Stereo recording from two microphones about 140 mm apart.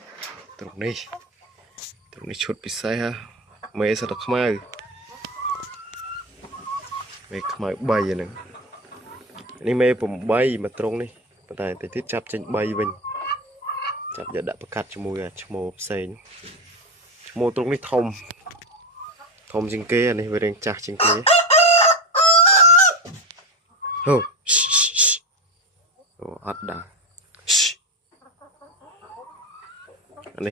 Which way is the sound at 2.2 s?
Centre (ahead or behind).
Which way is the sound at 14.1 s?
15° right (ahead or behind).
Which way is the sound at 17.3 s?
10° right (ahead or behind).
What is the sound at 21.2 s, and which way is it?
Chicken, 45° left (ahead or behind).